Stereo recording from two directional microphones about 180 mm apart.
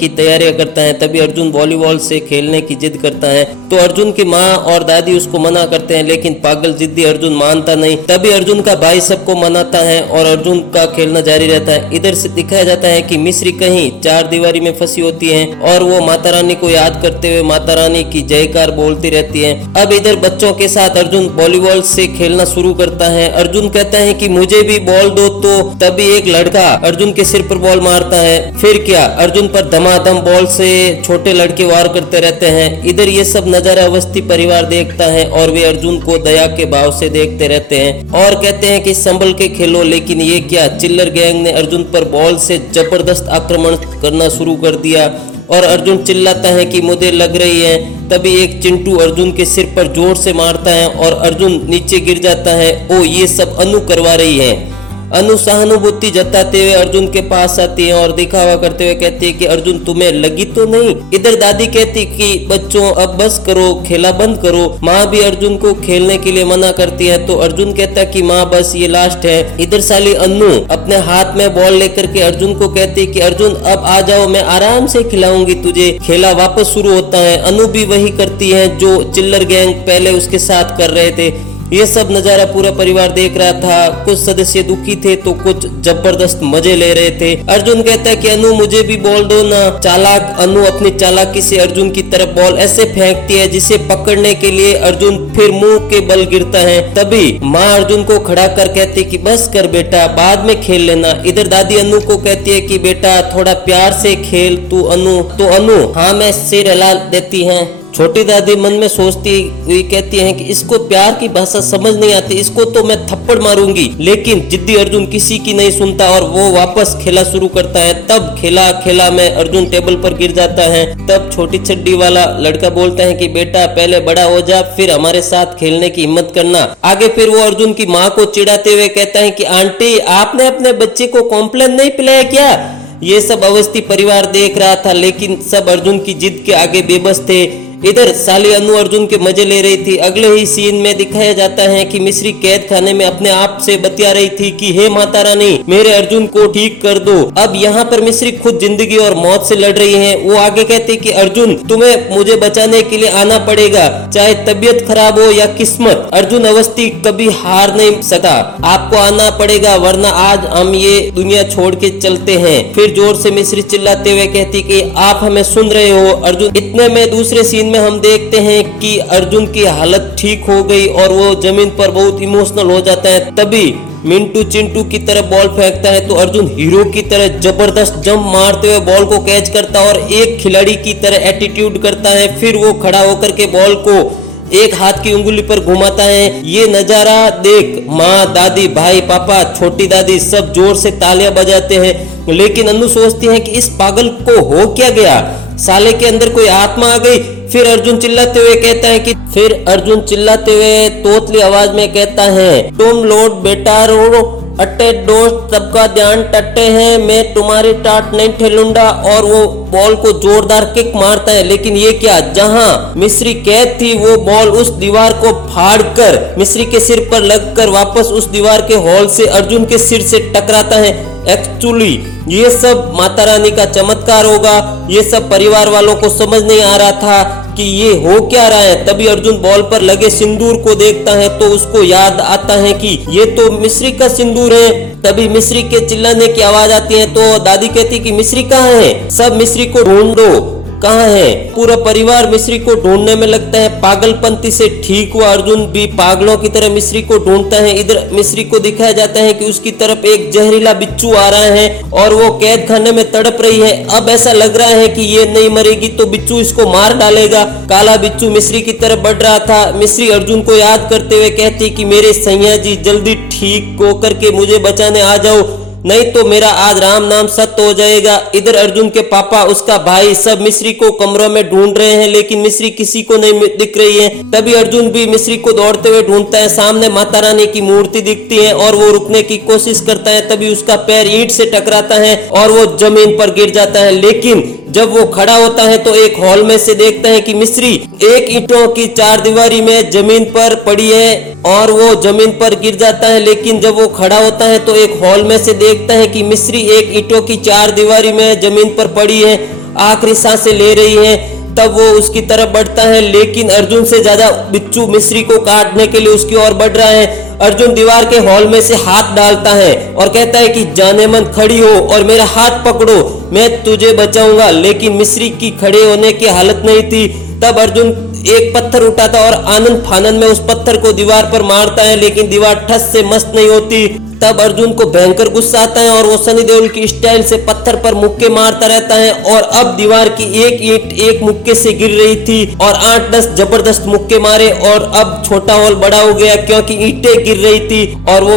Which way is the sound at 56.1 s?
45° left (ahead or behind).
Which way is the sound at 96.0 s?
45° left (ahead or behind).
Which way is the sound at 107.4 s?
30° left (ahead or behind).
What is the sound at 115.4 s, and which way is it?
A man's voice, 40° left (ahead or behind).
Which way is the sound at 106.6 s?
40° left (ahead or behind).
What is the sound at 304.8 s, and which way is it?
Music, 30° left (ahead or behind).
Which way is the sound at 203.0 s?
30° left (ahead or behind).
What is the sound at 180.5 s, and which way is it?
A man's voice, 35° left (ahead or behind).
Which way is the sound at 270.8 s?
30° left (ahead or behind).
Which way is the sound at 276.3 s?
30° left (ahead or behind).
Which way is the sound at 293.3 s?
30° left (ahead or behind).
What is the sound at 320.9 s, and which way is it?
Music, 30° left (ahead or behind).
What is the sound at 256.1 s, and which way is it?
Music, 30° left (ahead or behind).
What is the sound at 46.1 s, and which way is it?
Speech, 45° left (ahead or behind).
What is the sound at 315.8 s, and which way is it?
Music, 30° left (ahead or behind).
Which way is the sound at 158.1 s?
40° left (ahead or behind).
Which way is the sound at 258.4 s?
30° left (ahead or behind).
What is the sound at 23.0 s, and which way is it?
A man's voice, 45° left (ahead or behind).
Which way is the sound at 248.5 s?
30° left (ahead or behind).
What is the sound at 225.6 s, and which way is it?
A man's voice, 30° left (ahead or behind).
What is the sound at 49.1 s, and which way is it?
Speech, 45° left (ahead or behind).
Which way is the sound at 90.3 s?
45° left (ahead or behind).